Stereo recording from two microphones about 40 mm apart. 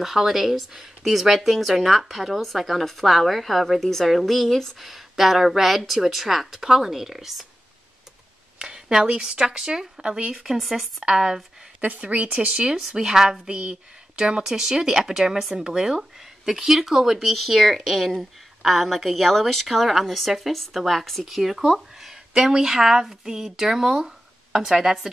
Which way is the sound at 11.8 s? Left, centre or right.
Right.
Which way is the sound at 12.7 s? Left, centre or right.
Centre.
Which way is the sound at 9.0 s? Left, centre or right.
Right.